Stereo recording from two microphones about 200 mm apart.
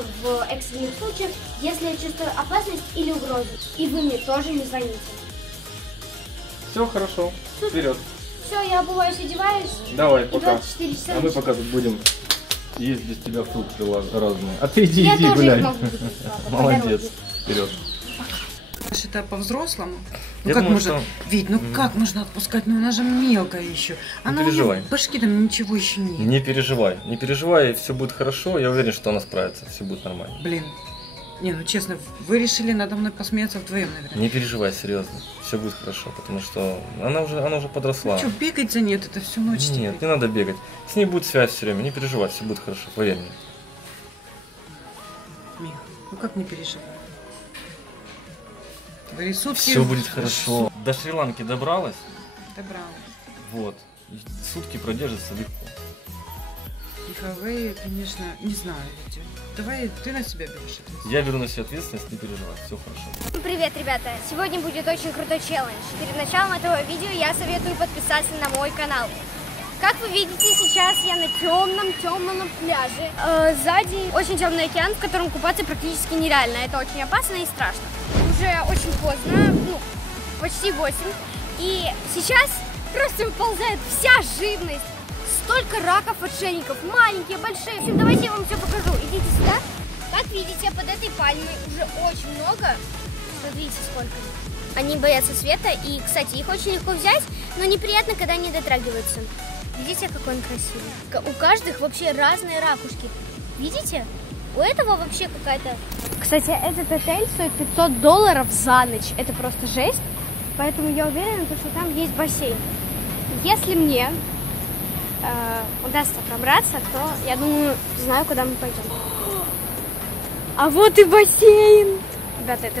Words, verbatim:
В экстренных случаях, если я чувствую опасность или угрозу, и вы мне тоже не звоните. Все хорошо, вперед. Все, я обуваюсь, одеваюсь. Давай, пока. часа а мы пока тут будем есть без тебя фрукты разные. А ты иди, я иди гуляй. Молодец, вперед. Это по-взрослому. Ну я как думаю, можно, что... Ведь, ну mm. как можно отпускать? Ну она же мелкая еще. Она не переживай. В башке там ничего еще нет. Не переживай, не переживай, все будет хорошо. Я уверен, что она справится, все будет нормально. Блин, не, ну честно, вы решили надо мной посмеяться вдвоем, наверное. Не переживай, серьезно, все будет хорошо, потому что она уже, она уже подросла. Ну что, бегать за ней, это всю ночь? Нет, теперь. Не надо бегать. С ней будет связь все время, не переживай, все будет хорошо, поверь мне. Мих, ну как не переживай? Рисунки... Все будет хорошо. До Шри-Ланки добралась? Добралась. Вот. Сутки продержится легко. Михаил, конечно, не знаю. Давай ты на себя берешь ответственность. Я беру на себя ответственность, не переживай, все хорошо. Привет, ребята! Сегодня будет очень крутой челлендж. Перед началом этого видео я советую подписаться на мой канал. Как вы видите, сейчас я на темном-темном пляже. Э, сзади очень темный океан, в котором купаться практически нереально. Это очень опасно и страшно. Уже очень поздно, ну, почти восемь. И сейчас просто выползает вся живность. Столько раков-отшельников, маленькие, большие. В общем, давайте я вам все покажу. Идите сюда. Как видите, под этой пальмой уже очень много. Смотрите, сколько. Они боятся света. И, кстати, их очень легко взять, но неприятно, когда они дотрагиваются. Видите, какой он красивый. У каждых вообще разные ракушки. Видите? У этого вообще какая-то... Кстати, этот отель стоит пятьсот долларов за ночь. Это просто жесть. Поэтому я уверена, что там есть бассейн. Если мне э, удастся пробраться, то я думаю, знаю, куда мы пойдем. А вот и бассейн! Ребята, это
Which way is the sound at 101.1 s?
55° right (ahead or behind).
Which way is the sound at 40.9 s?
10° left (ahead or behind).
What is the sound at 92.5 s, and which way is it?
Speech, 60° left (ahead or behind).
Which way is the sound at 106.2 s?
10° left (ahead or behind).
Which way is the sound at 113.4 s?
5° left (ahead or behind).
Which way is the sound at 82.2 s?
Centre (ahead or behind).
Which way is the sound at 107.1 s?
5° right (ahead or behind).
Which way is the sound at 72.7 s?
15° left (ahead or behind).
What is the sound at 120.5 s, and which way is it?
Speech, 5° left (ahead or behind).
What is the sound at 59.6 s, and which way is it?
Speech, 20° right (ahead or behind).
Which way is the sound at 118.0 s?
15° left (ahead or behind).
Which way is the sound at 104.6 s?
55° right (ahead or behind).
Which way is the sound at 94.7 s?
50° left (ahead or behind).